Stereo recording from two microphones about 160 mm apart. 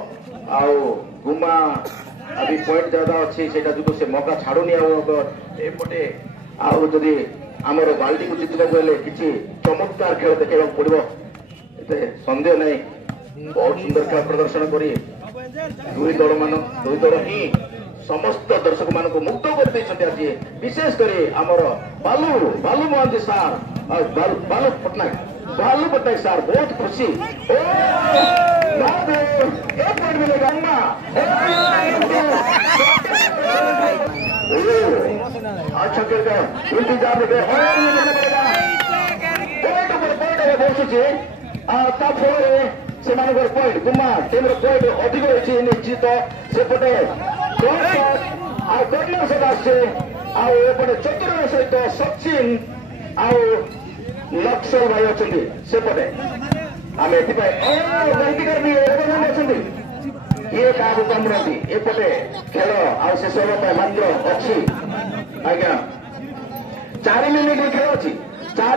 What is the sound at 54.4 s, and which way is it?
A man's voice, 50° left (ahead or behind).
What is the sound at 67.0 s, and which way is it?
A man's voice, 50° left (ahead or behind).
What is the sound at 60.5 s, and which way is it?
A man's voice, 50° left (ahead or behind).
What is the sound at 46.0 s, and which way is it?
A man's voice, 50° left (ahead or behind).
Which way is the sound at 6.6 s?
50° left (ahead or behind).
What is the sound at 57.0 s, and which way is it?
A man's voice, 50° left (ahead or behind).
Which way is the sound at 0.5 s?
55° left (ahead or behind).